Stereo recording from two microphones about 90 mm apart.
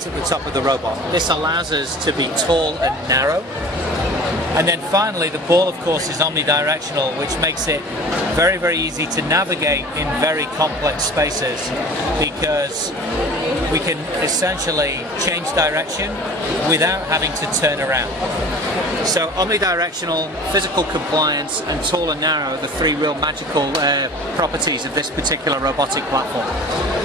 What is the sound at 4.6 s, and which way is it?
Speech, 35° right (ahead or behind).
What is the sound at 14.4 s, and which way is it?
Speech, 40° right (ahead or behind).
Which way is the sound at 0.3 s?
45° right (ahead or behind).